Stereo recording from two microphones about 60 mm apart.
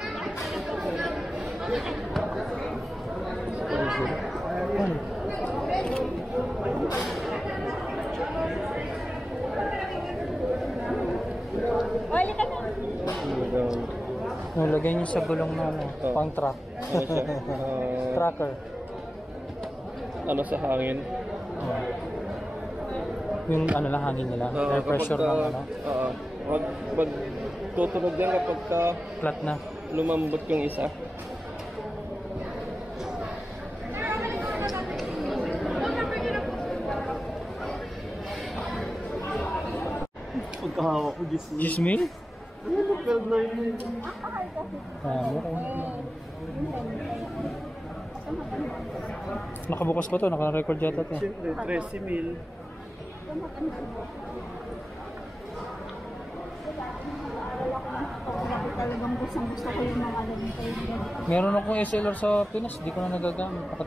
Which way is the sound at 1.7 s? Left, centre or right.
Centre.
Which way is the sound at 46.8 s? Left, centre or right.
Centre.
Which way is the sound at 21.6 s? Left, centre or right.
Centre.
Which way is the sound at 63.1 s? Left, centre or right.
Left.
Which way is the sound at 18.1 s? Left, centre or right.
Left.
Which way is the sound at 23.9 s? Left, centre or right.
Left.